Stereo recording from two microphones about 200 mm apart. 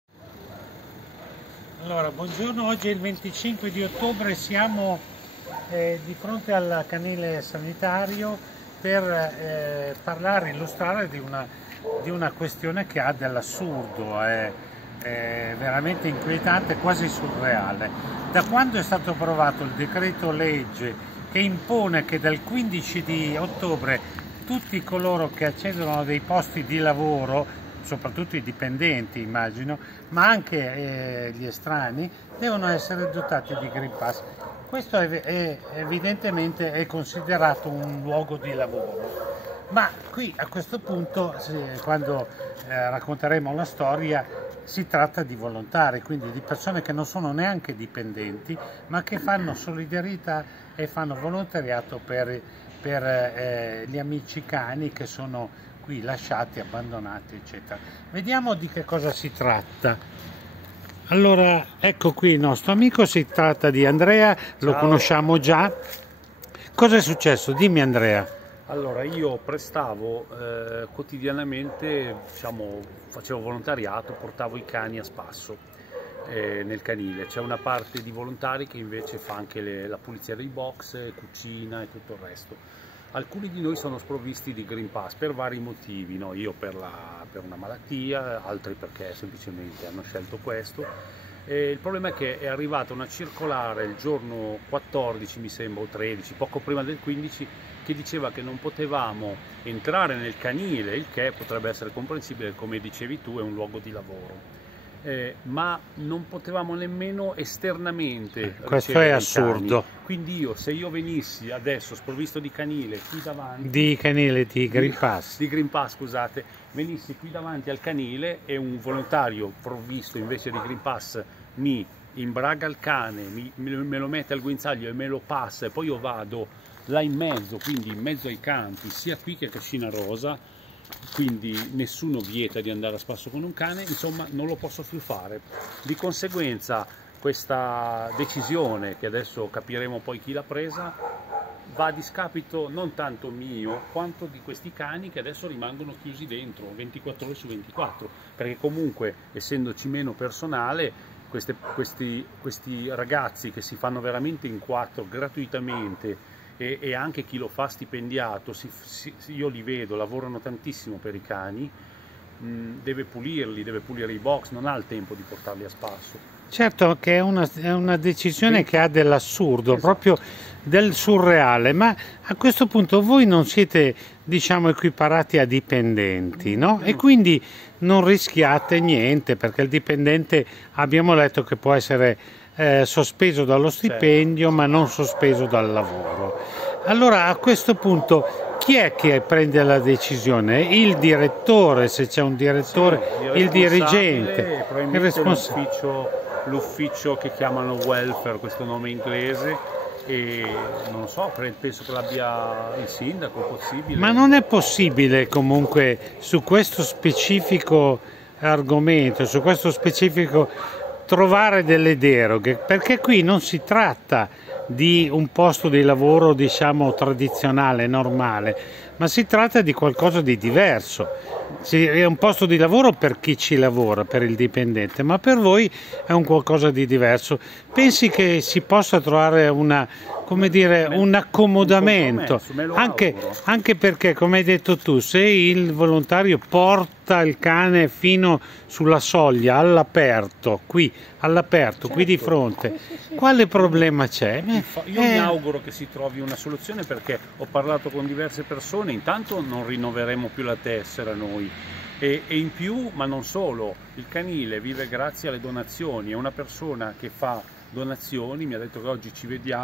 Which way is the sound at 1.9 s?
30° left (ahead or behind).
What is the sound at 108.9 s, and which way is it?
Speech, centre (ahead or behind).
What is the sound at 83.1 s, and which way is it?
A man's voice, 20° left (ahead or behind).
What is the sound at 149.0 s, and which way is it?
Speech, 15° left (ahead or behind).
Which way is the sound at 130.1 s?
30° left (ahead or behind).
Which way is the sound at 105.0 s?
10° left (ahead or behind).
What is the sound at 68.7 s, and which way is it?
Speech, 10° left (ahead or behind).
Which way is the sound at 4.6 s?
25° left (ahead or behind).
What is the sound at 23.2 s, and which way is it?
Speech, centre (ahead or behind).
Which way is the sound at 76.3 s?
15° left (ahead or behind).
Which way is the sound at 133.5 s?
55° left (ahead or behind).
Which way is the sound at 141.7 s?
15° left (ahead or behind).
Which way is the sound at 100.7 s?
10° left (ahead or behind).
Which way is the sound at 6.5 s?
15° left (ahead or behind).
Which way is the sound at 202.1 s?
20° left (ahead or behind).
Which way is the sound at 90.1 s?
10° left (ahead or behind).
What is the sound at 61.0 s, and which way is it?
Speech, 50° left (ahead or behind).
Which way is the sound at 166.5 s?
Centre (ahead or behind).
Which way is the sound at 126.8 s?
10° left (ahead or behind).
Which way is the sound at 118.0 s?
5° left (ahead or behind).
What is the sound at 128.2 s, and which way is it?
Speech, 60° left (ahead or behind).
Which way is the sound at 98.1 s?
10° left (ahead or behind).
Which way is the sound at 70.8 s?
10° left (ahead or behind).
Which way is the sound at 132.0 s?
30° left (ahead or behind).